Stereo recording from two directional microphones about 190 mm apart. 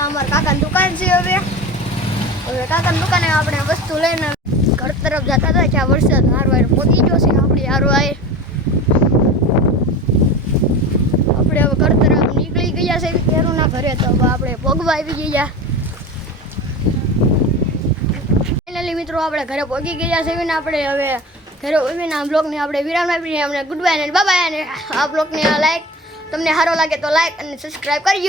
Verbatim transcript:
અમારા કાકાની દુકાન છે. હવે હવે કાકાની દુકાને આપણે વસ્તુ લઈને ઘર તરફ જતા હતા ત્યાં વરસાદ હારવાર પહોંચી ગયો છે આપણી હારવાર. આપણે હવે ઘર તરફ નીકળી ગયા છે કેરુના ઘરે. તો હવે આપણે ભોગવા આવી ગયા. ફાઇનલી મિત્રો આપણે ઘરે પહોંચી ગયા છે ને આપણે હવે ઘરે ઉભીને આ બ્લોગને આપણે વિરામ આપીને અમને ગુડ બાય અને બાય બાય. અને આ બ્લોગને લાઈક તમને સારો લાગે તો લાઈક અને સબસ્ક્રાઈબ કરજો.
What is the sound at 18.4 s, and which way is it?
A woman's voice, centre (ahead or behind).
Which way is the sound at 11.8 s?
Centre (ahead or behind).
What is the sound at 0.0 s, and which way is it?
Speech, 15° left (ahead or behind).